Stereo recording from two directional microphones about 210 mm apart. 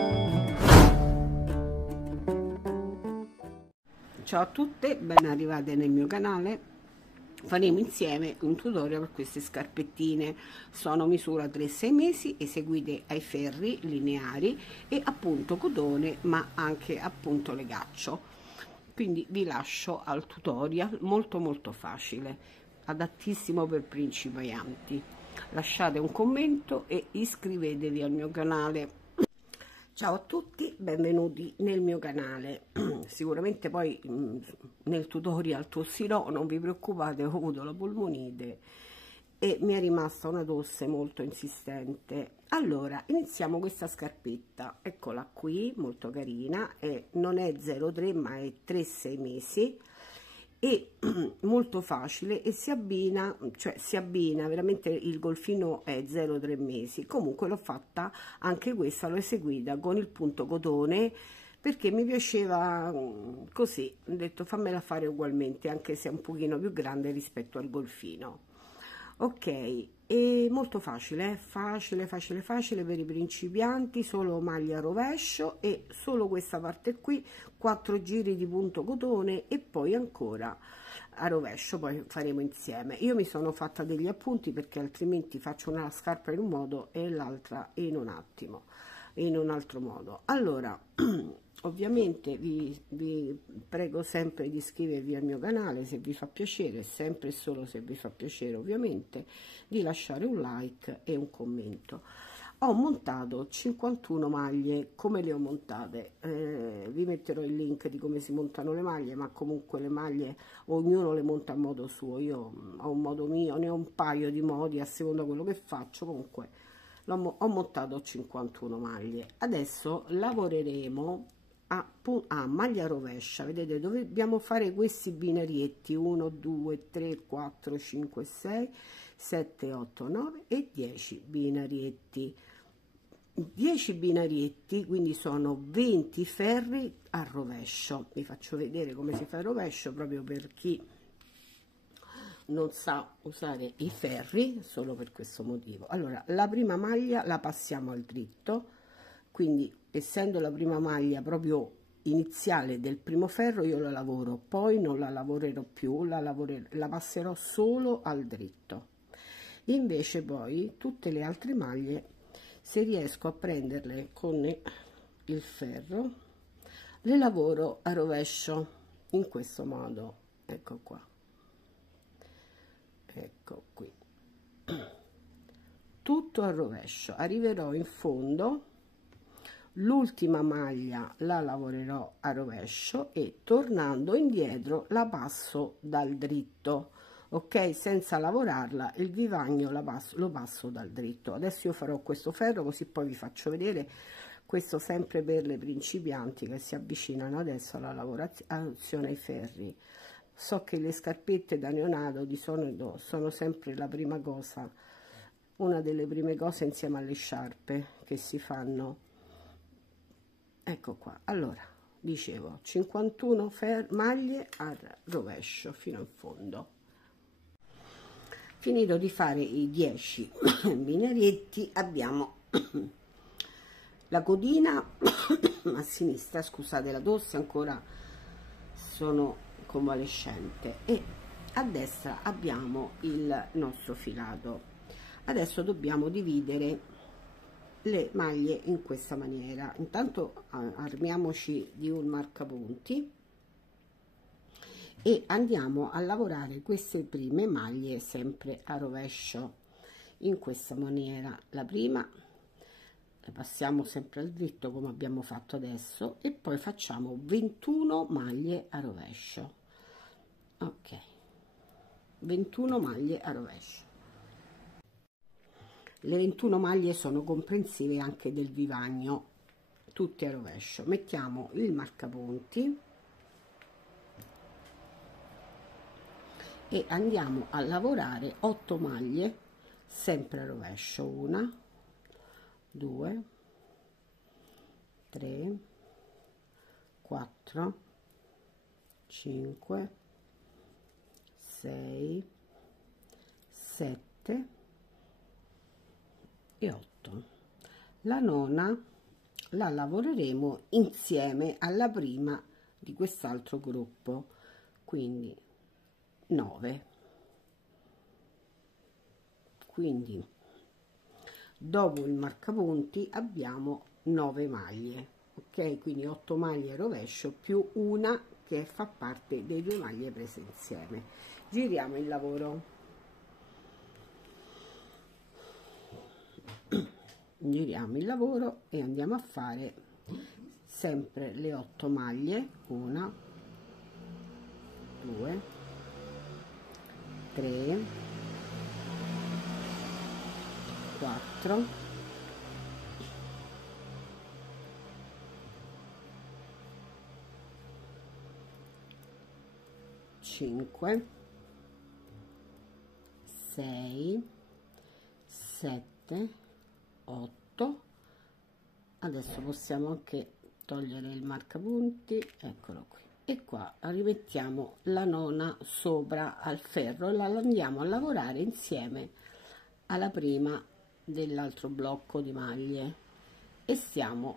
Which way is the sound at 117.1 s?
15° left (ahead or behind).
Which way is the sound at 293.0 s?
20° left (ahead or behind).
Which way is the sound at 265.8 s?
15° left (ahead or behind).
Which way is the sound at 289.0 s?
20° left (ahead or behind).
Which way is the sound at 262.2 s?
20° left (ahead or behind).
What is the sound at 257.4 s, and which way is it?
Speech, 25° left (ahead or behind).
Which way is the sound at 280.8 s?
20° left (ahead or behind).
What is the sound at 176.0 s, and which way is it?
Speech, 20° left (ahead or behind).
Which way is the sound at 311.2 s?
25° left (ahead or behind).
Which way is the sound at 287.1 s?
20° left (ahead or behind).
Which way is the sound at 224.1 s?
20° left (ahead or behind).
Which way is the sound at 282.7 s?
20° left (ahead or behind).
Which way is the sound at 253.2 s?
20° left (ahead or behind).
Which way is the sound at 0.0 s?
Centre (ahead or behind).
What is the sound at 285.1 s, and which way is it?
Speech, 20° left (ahead or behind).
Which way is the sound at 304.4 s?
20° left (ahead or behind).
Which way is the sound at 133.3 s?
15° left (ahead or behind).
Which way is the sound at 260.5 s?
25° left (ahead or behind).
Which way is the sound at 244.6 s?
20° left (ahead or behind).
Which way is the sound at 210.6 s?
15° left (ahead or behind).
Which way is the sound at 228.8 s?
20° left (ahead or behind).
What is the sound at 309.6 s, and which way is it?
Speech, 20° left (ahead or behind).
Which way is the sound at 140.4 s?
10° left (ahead or behind).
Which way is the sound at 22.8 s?
Centre (ahead or behind).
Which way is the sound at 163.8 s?
20° left (ahead or behind).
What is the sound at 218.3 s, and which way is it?
Speech, 20° left (ahead or behind).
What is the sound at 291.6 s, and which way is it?
Speech, 20° left (ahead or behind).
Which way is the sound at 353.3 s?
20° left (ahead or behind).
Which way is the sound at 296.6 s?
25° left (ahead or behind).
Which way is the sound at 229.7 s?
20° left (ahead or behind).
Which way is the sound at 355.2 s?
20° left (ahead or behind).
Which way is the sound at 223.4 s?
20° left (ahead or behind).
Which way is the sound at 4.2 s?
5° right (ahead or behind).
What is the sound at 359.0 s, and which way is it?
Speech, 20° left (ahead or behind).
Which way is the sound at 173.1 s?
20° left (ahead or behind).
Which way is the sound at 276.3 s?
20° left (ahead or behind).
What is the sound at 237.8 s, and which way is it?
Speech, 15° left (ahead or behind).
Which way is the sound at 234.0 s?
15° left (ahead or behind).